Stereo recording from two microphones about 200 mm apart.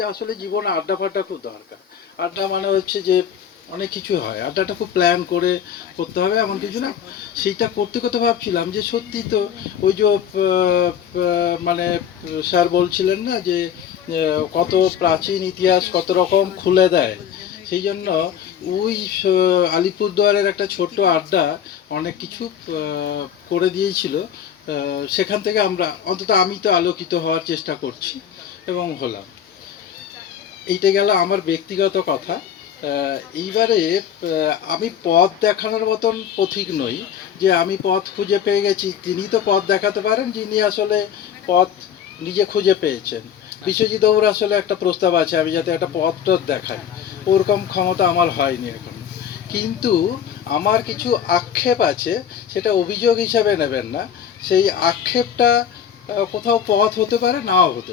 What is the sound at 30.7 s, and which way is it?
Speech, 50° left (ahead or behind).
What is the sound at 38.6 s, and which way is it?
Speech, 50° left (ahead or behind).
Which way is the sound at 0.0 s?
50° left (ahead or behind).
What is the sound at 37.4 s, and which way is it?
Speech, 50° left (ahead or behind).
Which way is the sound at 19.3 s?
55° left (ahead or behind).